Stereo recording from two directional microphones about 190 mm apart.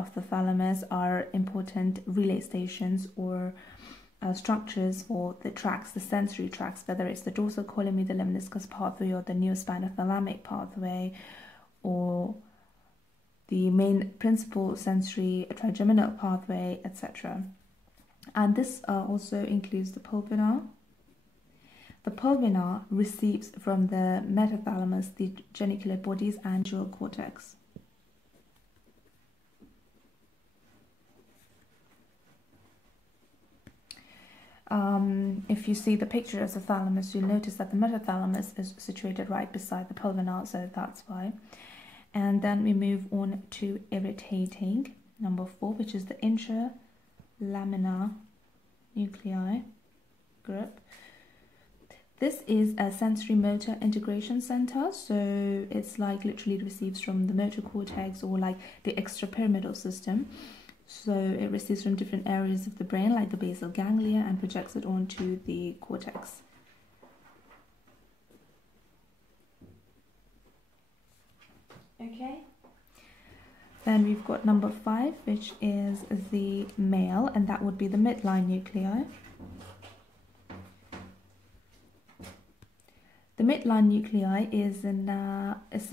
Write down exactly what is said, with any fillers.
of the thalamus are important relay stations or uh, structures for the tracts, the sensory tracts, whether it's the dorsal column medial lemniscus pathway or the neospinothalamic pathway, or the main principal sensory trigeminal pathway, et cetera. And this uh, also includes the pulvinar. The pulvinar receives from the metathalamus the geniculate bodies and dual cortex. Um, if you see the picture of the thalamus, you'll notice that the metathalamus is situated right beside the pulvinar, so that's why. And then we move on to irritating, number four, which is the intralaminar nuclei group. This is a sensory motor integration center, so it's like literally receives from the motor cortex or like the extrapyramidal system. So it receives from different areas of the brain like the basal ganglia and projects it onto the cortex. Okay. Then we've got number five, which is the male, and that would be the midline nuclei. The midline nuclei is in uh, a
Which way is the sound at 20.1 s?
25° left (ahead or behind).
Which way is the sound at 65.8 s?
20° left (ahead or behind).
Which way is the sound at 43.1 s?
10° left (ahead or behind).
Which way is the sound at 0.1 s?
10° left (ahead or behind).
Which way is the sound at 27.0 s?
30° left (ahead or behind).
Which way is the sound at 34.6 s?
15° left (ahead or behind).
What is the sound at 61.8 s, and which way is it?
Speech, 20° left (ahead or behind).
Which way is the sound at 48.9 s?
10° left (ahead or behind).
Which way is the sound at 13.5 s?
10° left (ahead or behind).